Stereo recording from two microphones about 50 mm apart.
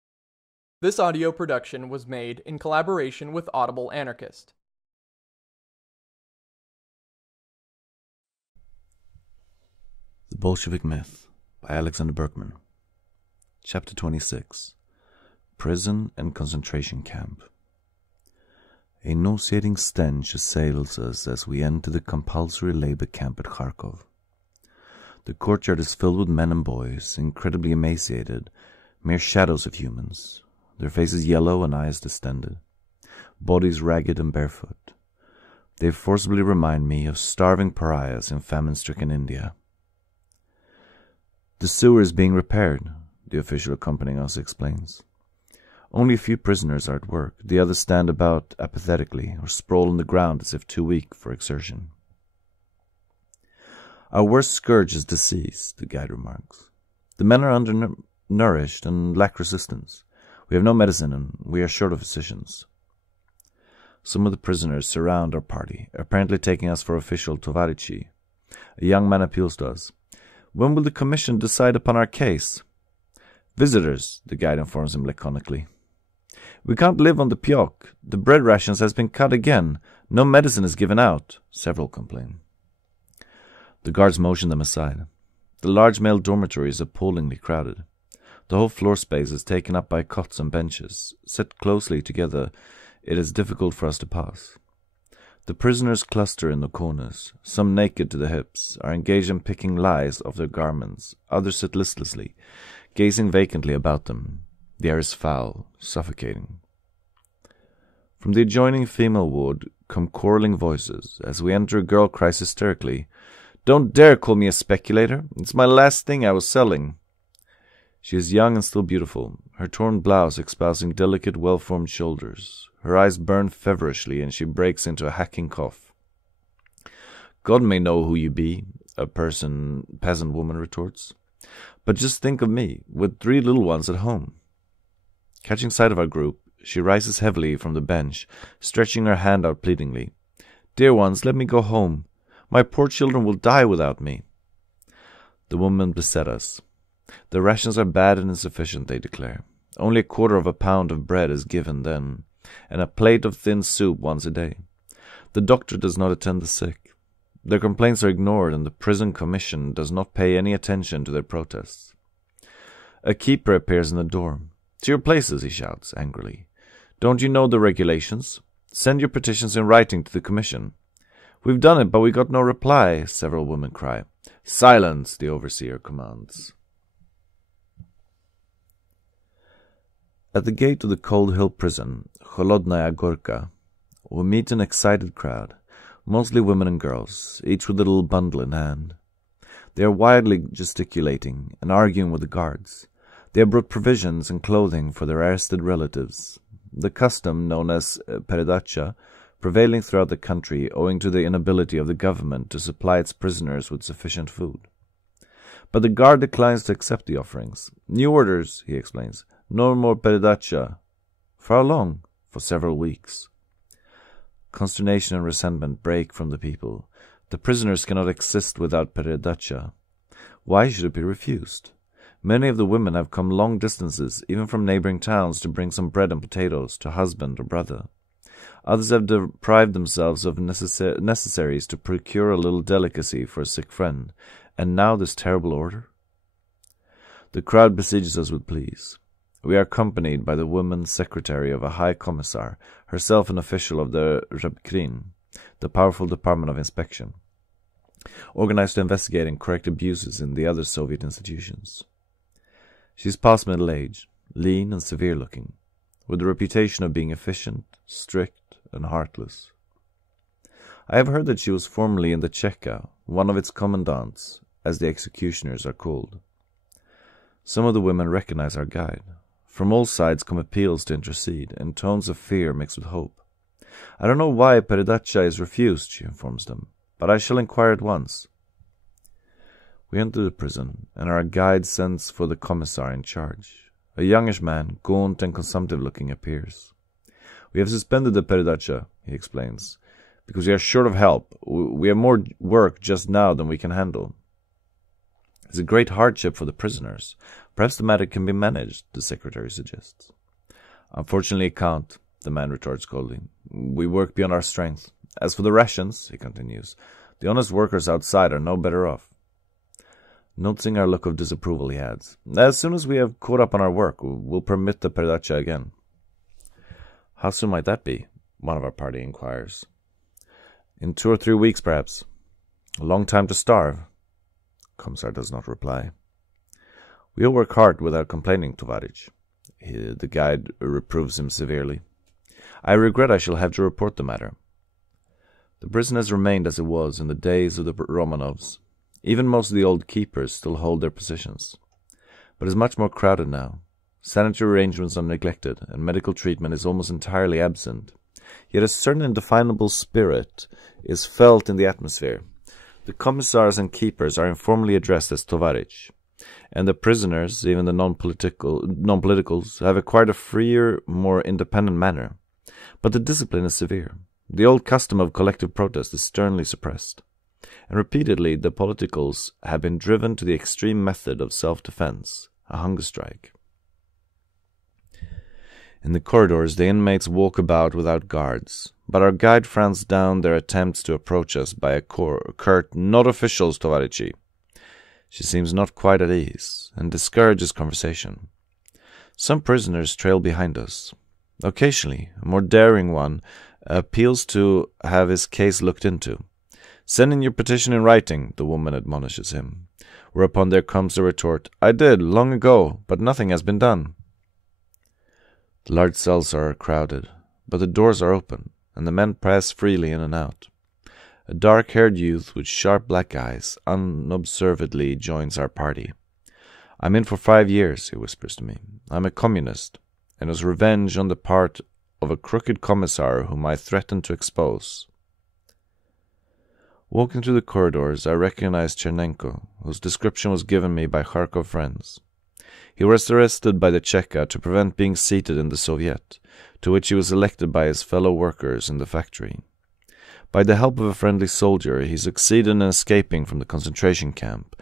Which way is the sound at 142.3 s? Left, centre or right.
Centre.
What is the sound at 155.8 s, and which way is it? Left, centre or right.
Speech, centre.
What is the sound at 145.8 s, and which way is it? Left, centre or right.
Speech, left.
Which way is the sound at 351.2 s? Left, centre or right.
Left.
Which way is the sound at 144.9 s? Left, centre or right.
Left.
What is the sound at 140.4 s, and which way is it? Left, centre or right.
Speech, left.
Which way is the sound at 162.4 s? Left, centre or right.
Left.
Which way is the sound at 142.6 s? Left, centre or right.
Centre.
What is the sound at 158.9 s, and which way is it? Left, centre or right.
Speech, left.